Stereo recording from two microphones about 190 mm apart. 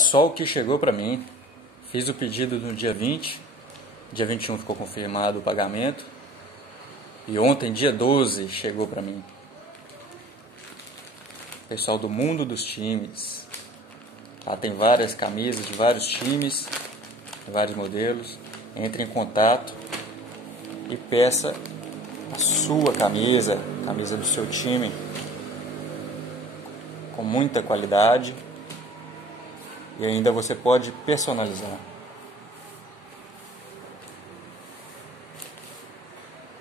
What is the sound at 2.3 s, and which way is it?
Speech, 30° left (ahead or behind).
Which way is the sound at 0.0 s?
25° left (ahead or behind).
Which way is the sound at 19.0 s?
50° left (ahead or behind).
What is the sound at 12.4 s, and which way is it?
Speech, 55° left (ahead or behind).